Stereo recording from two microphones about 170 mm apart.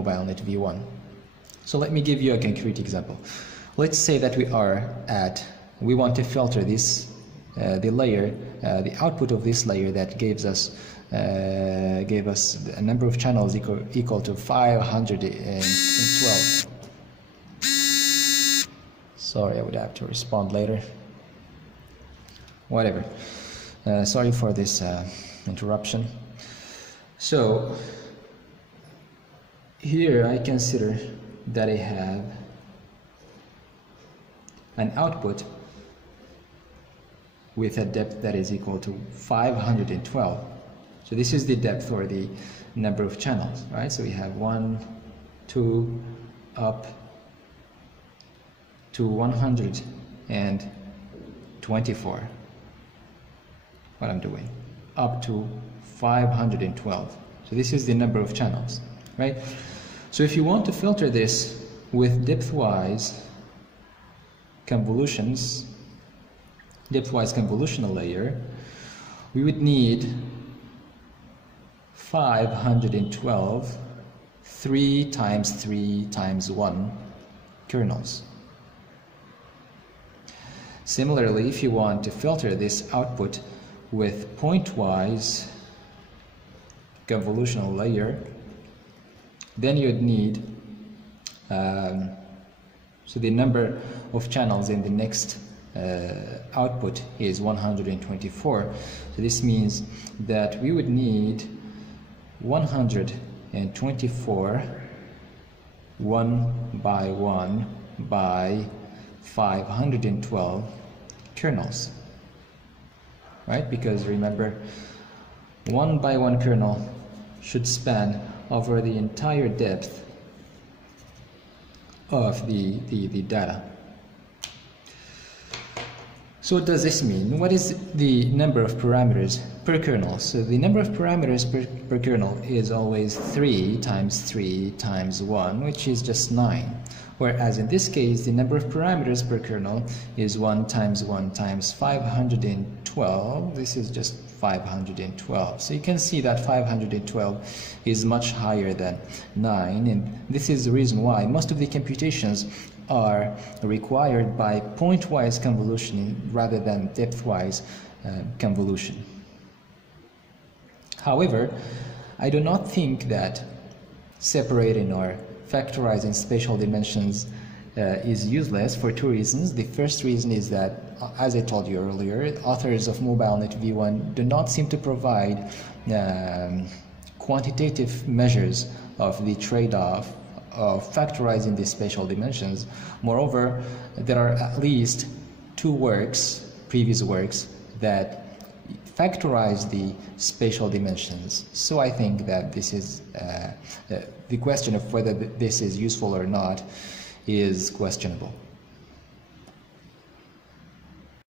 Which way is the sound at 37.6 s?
55° right (ahead or behind).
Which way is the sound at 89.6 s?
55° right (ahead or behind).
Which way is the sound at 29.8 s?
60° right (ahead or behind).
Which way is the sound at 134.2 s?
60° right (ahead or behind).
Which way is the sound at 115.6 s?
55° right (ahead or behind).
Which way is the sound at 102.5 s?
55° right (ahead or behind).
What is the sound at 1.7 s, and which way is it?
Speech, 50° right (ahead or behind).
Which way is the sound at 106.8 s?
55° right (ahead or behind).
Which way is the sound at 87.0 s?
55° right (ahead or behind).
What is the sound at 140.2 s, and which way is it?
Speech, 55° right (ahead or behind).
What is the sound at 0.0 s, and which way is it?
Speech, 60° right (ahead or behind).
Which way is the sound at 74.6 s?
55° right (ahead or behind).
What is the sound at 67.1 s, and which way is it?
A man's voice, 55° right (ahead or behind).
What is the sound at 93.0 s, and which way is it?
A man's voice, 55° right (ahead or behind).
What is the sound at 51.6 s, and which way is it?
A man's voice, 55° right (ahead or behind).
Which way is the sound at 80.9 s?
55° right (ahead or behind).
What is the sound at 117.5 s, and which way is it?
A man's voice, 55° right (ahead or behind).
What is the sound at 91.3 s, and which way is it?
Speech, 55° right (ahead or behind).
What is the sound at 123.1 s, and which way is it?
A man's voice, 55° right (ahead or behind).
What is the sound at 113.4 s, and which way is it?
A man's voice, 50° right (ahead or behind).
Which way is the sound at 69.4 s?
55° right (ahead or behind).